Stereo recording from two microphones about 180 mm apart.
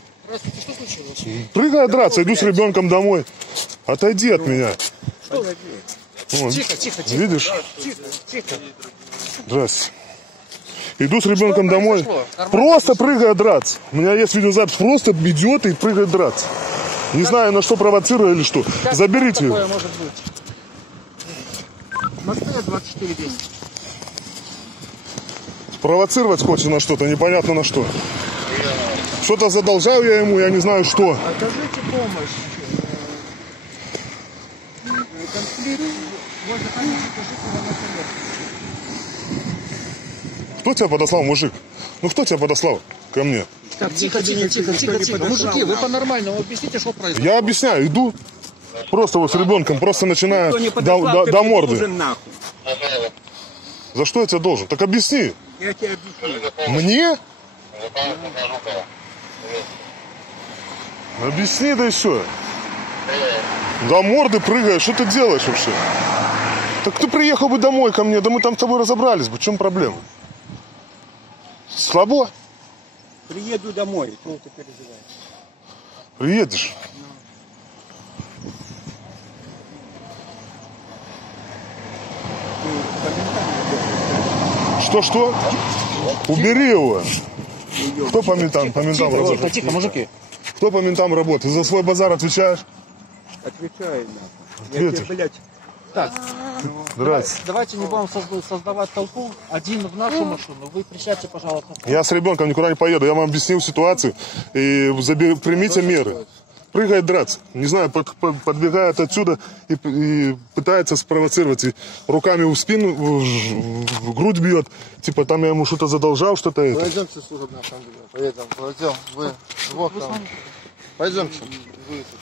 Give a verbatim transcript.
Здравствуйте, что случилось? Прыгай драться, иду с ребенком домой. Отойди от меня. Что? Вон. Тихо, тихо, тихо. Видишь? Тихо, тихо. Здрасте. Иду с ребенком домой. Просто прыгай драться. У меня есть видеозапись. Просто идет и прыгает драться. Не как? Знаю, на что провоцирую или что. Как заберите его. Может быть? Москва двадцать четыре день. Провоцировать хочет на что-то, непонятно на что. Что-то задолжал я ему, я не знаю что. Окажите помощь. Кто тебя подослал, мужик? Ну кто тебя подослал ко мне? Так, тихо, тихо, тихо, тихо, тихо. Мужики, вы по-нормальному объясните, что происходит. Я объясняю, иду. Просто вот с ребенком, просто начинаю до, до, до морды. За что я тебе должен? Так объясни. Я тебе объясню. Мне? Объясни, да еще. До морды прыгаешь, что ты делаешь вообще? Так ты приехал бы домой ко мне, да мы там с тобой разобрались бы, в чем проблема? Слабо? Приеду домой, что ты переживаешь? Приедешь? Что-что? Убери его. Кто по ментам, по ментам работает? Тихо, тихо, мужики. Кто по ментам работает? Ты за свой базар отвечаешь? Отвечаю, да. Я тебе, блядь. Так, давайте, давайте не будем создавать толпу. Один в нашу машину. Вы присядьте, пожалуйста. Я с ребенком никуда не поеду. Я вам объяснил ситуацию. И забер... примите меры. Прыгает драться. Не знаю, подбегает отсюда и, и пытается спровоцировать. И руками в спину, в, в грудь бьет. Типа там я ему что-то задолжал, что-то это. Пойдемте служебный автомобиль. Поедем, пойдем. Вы, вот там. Пойдемте.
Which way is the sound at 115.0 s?
50° right (ahead or behind).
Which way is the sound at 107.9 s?
35° right (ahead or behind).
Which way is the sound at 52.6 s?
55° right (ahead or behind).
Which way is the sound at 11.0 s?
45° right (ahead or behind).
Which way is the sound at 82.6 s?
40° right (ahead or behind).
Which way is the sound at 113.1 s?
40° right (ahead or behind).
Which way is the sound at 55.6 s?
20° right (ahead or behind).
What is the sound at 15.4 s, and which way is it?
Speech, 40° right (ahead or behind).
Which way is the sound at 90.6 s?
60° right (ahead or behind).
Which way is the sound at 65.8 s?
15° right (ahead or behind).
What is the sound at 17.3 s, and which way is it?
Speech, 30° right (ahead or behind).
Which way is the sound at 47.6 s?
60° right (ahead or behind).